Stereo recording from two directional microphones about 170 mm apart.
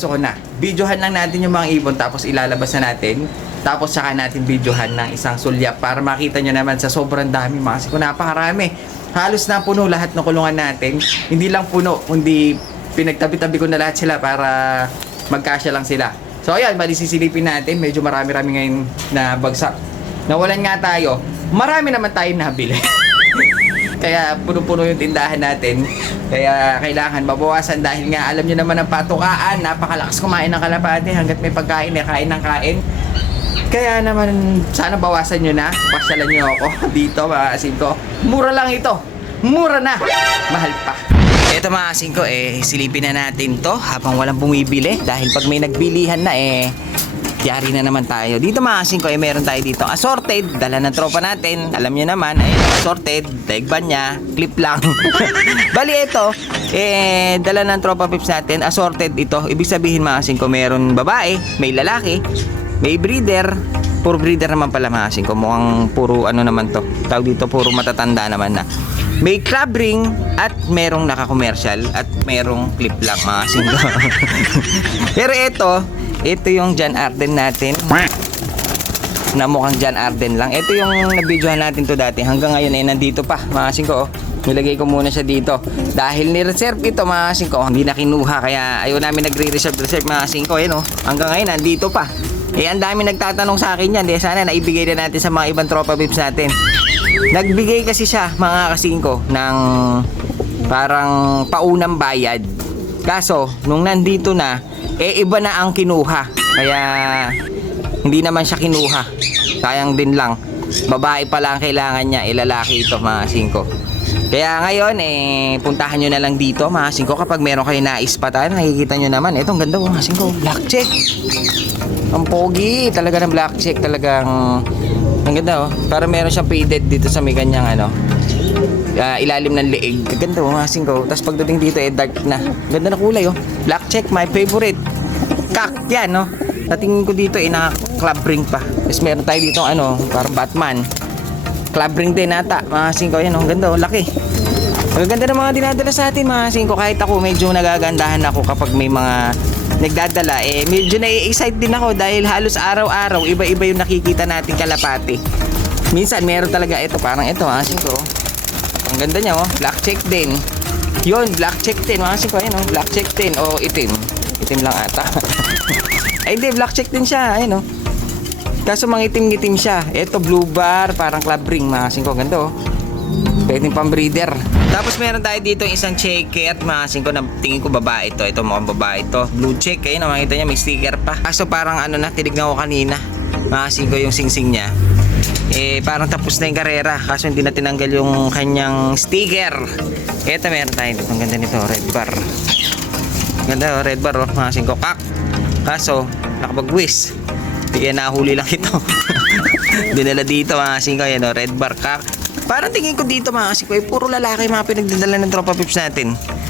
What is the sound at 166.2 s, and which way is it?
Speech, 10° left (ahead or behind).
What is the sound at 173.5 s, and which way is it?
Speech, 10° left (ahead or behind).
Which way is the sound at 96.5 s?
Centre (ahead or behind).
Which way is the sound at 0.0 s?
5° right (ahead or behind).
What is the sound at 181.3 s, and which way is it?
Speech, 5° right (ahead or behind).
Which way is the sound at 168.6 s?
10° left (ahead or behind).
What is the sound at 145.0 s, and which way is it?
Ratchet, 5° left (ahead or behind).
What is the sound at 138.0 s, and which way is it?
Ratchet, 5° right (ahead or behind).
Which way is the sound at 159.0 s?
5° left (ahead or behind).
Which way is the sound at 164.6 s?
20° left (ahead or behind).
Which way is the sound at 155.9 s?
10° left (ahead or behind).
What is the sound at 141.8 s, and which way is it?
Speech, 10° right (ahead or behind).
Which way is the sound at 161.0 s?
5° left (ahead or behind).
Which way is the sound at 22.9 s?
Centre (ahead or behind).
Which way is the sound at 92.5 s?
10° right (ahead or behind).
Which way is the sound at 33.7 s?
5° right (ahead or behind).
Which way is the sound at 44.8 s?
15° left (ahead or behind).